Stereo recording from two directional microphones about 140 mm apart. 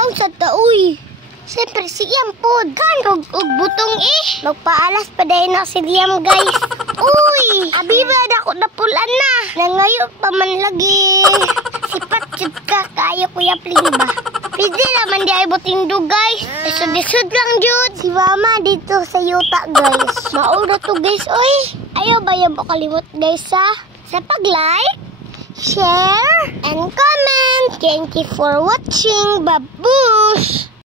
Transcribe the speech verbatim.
Ang sa taoy. Siyempre si Iyam pod. Kan og og butong eh. Magpaalas pa dahil na si Iyam guys. Uy! Abiba dako na pulan na. Nangayo pa man lagi. Sipat jud ka kayo Kuya Pling ba? Pwede naman di ay botindo guys. Isod-isod lang jud. Si Mama dito sa yuta guys. Maura to guys oy. Ayaw ba yung kalimot guys ha? Sa pag-like, share, and comment. Thank you for watching. Babush!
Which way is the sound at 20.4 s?
45° right (ahead or behind).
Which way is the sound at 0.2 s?
40° right (ahead or behind).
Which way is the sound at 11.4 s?
5° right (ahead or behind).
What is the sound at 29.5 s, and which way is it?
A child's voice, 40° right (ahead or behind).